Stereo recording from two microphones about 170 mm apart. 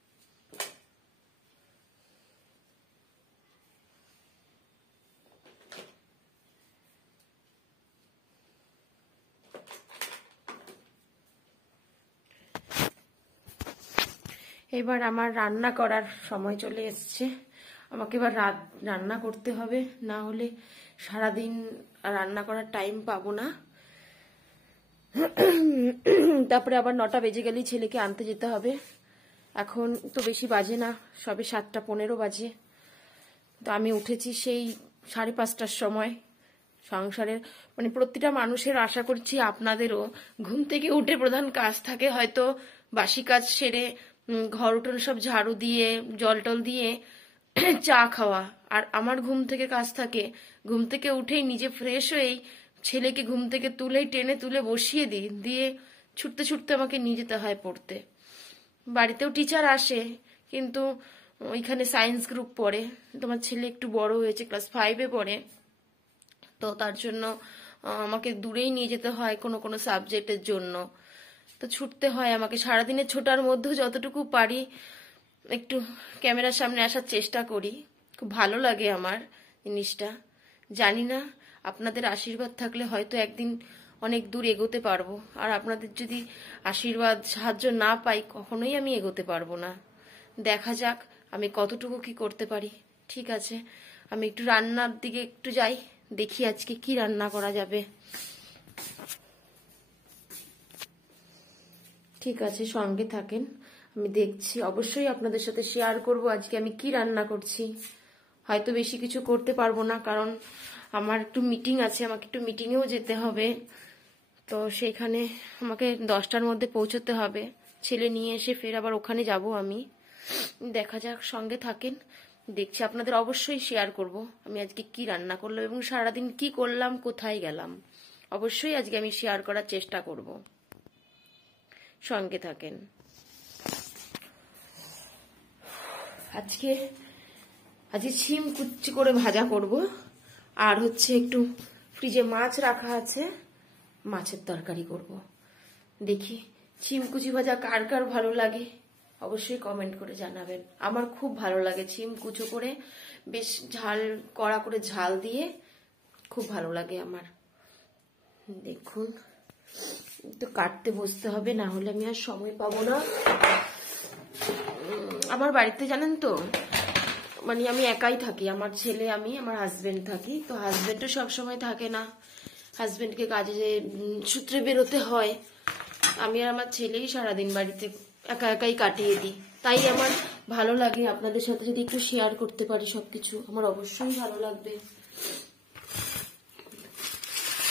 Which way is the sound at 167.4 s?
Centre (ahead or behind).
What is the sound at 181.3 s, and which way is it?
Speech, 25° right (ahead or behind).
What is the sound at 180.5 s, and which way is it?
A woman's voice, 5° right (ahead or behind).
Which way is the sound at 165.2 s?
Centre (ahead or behind).